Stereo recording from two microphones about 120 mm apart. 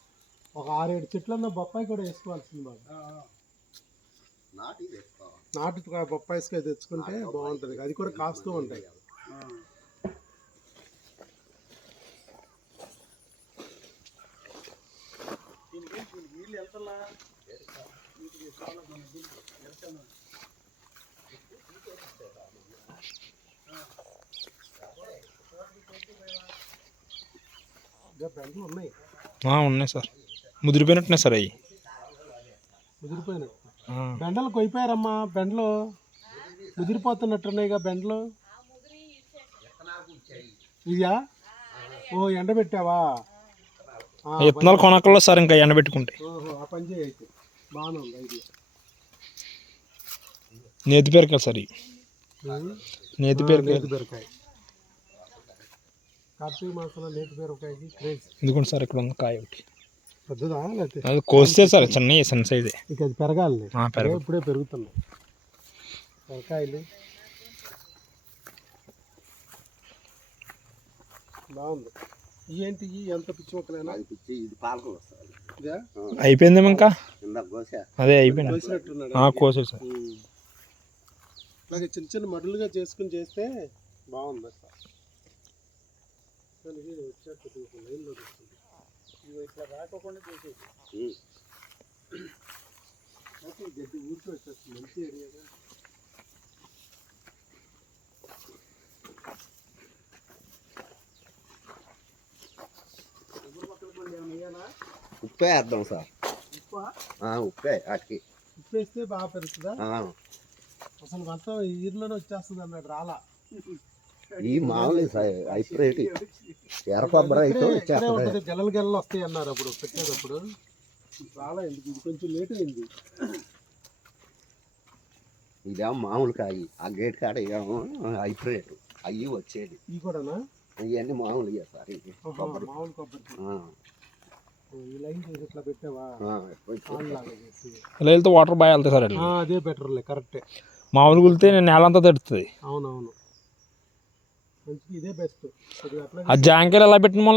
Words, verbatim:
ఒక ఆరేడు చెట్లన్న బొప్పాయి కూడా వేసుకోవాల్సింది బాబు. నాటు బొప్పాయిస్కాయ తెచ్చుకుంటే బాగుంటుంది, అది కూడా కాస్తూ ఉంటాయి. ఉన్నాయి సార్, ముదిరిపోయినట్టున్నాయి సార్. అవి ముదిరిపోయినట్టు బెండలు కొయిపోయారమ్మా, బెండలు ముదిరిపోతున్నట్టున్నాయిగా బెండలు. ఇదా ఓ ఎండబెట్టావా? విత్తనాలు కొనక్కర్లో సార్, ఇంకా ఎండబెట్టుకుంటే ఆ పని చేయ. అయితే బాగానే ఉంది ఐడియా. నేతి బీరకాయ సార్, నేతి బీరకాయ బీరకాయ కార్తీక మాసంలో నేతి బీరకాయకి క్రేజ్. ఎందుకంటే సార్ ఇక్కడ ఉంది కాయ ఒకటి పెద్దదా, అది కోస్తే సార్ చిన్న సన్న సైజే. ఇక అది పెరగాలి, ఇప్పుడే పెరుగుతున్నాయి బీరకాయలు. బాగుంది. ఏంటి ఎంత పిచ్చి మొక్కలేనా? పిచ్చి ఇది పాలకూర అయిపోయిందేమో ఇంకా. అదే అయిపోయింది కోసే సార్. అలాగే చిన్న చిన్న మడులుగా చేసుకుని చేస్తే బాగుంది సార్. ఇట్లా రాకుండా చేసేది గడ్డి ఊరికి వచ్చేస్తుంది. మంచి ఏరియాగా ఉప్పే వేద్దాం సార్. ఉప్పే వాటికి ఉప్పు వేస్తే బాగా పెరుగుతుందా? అసలు మొత్తం ఈరులోనే వచ్చేస్తుంది అన్నాడు, రాలా. ఈ మామూలు హైబ్రిడ్ ఎర్ర కొబ్బరి అయితే గెలలు గెలలు వస్తాయి అన్నారు అప్పుడు పెట్టేటప్పుడు. రాలా ఎందుకు, ఇది కొంచెం లేట్ అయింది. ఇదేమో మామూలు కాయి, ఆ గేట్ కాడ ఏమో హైబ్రిడ్ అవి వచ్చేది. ఇవి కూడానా? ఇవన్నీ మామూలు సార్. ఇది మామూలు కొబ్బరి. ఈ లైన్ ఇట్లా పెట్టావా? ఇలా వెళ్తే వాటర్ బాగా వెళ్తాయి సార్. అదే బెటర్లే, కరెక్టే. మామూలు గులితే నేల అంతా తడుతుంది. అవునవును, మంచిగా ఇదే బెస్ట్. ఆ జాంకాయలు ఎలా పెట్టిన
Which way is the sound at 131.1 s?
90° right.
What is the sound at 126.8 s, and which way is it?
A man's voice, 70° left (ahead or behind).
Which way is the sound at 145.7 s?
45° left (ahead or behind).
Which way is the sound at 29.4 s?
40° left (ahead or behind).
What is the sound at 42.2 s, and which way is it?
Speech, 5° left (ahead or behind).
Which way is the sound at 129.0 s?
45° right (ahead or behind).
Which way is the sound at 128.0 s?
35° right (ahead or behind).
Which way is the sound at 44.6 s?
65° left (ahead or behind).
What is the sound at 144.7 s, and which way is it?
Speech, 5° left (ahead or behind).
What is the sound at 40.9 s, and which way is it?
Speech, centre (ahead or behind).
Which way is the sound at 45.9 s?
45° left (ahead or behind).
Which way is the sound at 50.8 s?
90° left.